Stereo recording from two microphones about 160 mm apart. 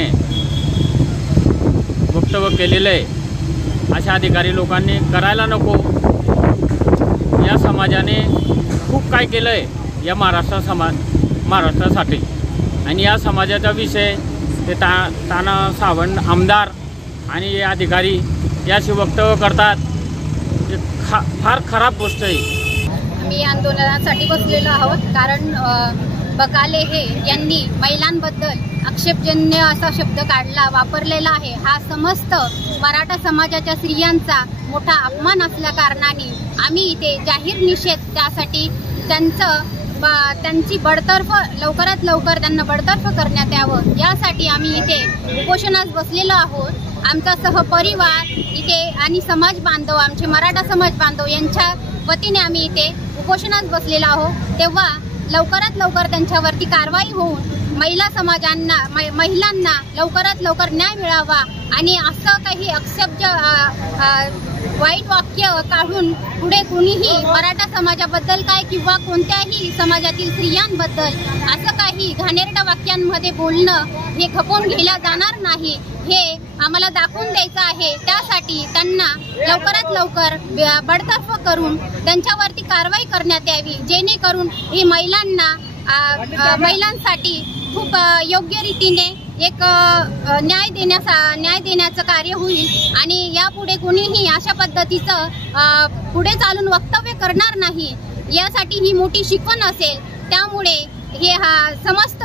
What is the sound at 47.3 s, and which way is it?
Speech, 30° right (ahead or behind).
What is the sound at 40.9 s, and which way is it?
Speech, 5° right (ahead or behind).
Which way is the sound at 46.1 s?
5° right (ahead or behind).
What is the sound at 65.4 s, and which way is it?
A child's voice, 5° right (ahead or behind).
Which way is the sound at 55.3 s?
5° right (ahead or behind).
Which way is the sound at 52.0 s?
5° right (ahead or behind).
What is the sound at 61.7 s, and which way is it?
A child's voice, 5° right (ahead or behind).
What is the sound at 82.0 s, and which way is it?
A woman's voice, 5° right (ahead or behind).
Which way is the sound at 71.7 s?
5° right (ahead or behind).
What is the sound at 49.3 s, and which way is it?
Speech, 35° right (ahead or behind).